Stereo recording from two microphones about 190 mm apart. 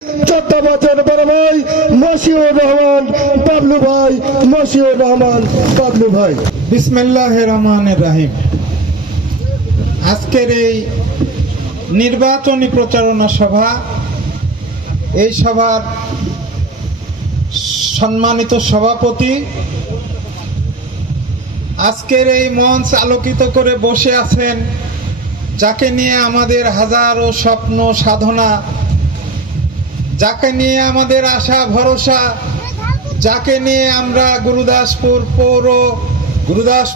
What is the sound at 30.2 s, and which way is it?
A man's voice, 45° right (ahead or behind).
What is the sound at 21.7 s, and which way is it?
A man's voice, 40° right (ahead or behind).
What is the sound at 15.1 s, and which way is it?
A man's voice, 45° right (ahead or behind).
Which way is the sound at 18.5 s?
40° right (ahead or behind).